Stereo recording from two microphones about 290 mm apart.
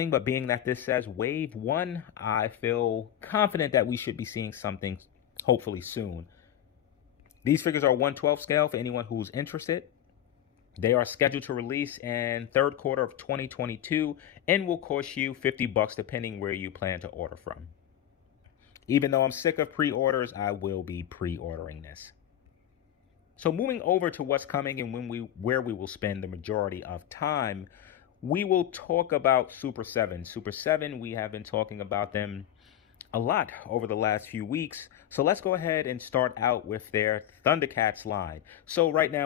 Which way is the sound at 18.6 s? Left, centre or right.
Centre.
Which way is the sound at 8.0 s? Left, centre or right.
Centre.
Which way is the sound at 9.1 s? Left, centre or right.
Left.